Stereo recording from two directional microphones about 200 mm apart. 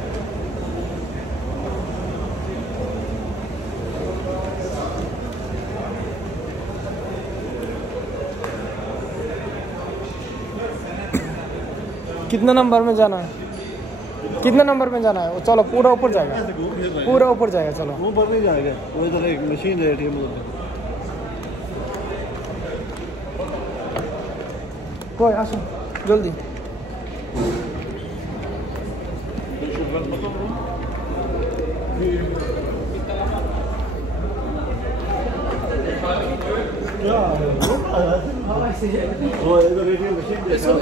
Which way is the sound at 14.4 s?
10° left (ahead or behind).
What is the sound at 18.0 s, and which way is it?
A man's voice, 55° left (ahead or behind).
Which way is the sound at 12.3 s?
5° left (ahead or behind).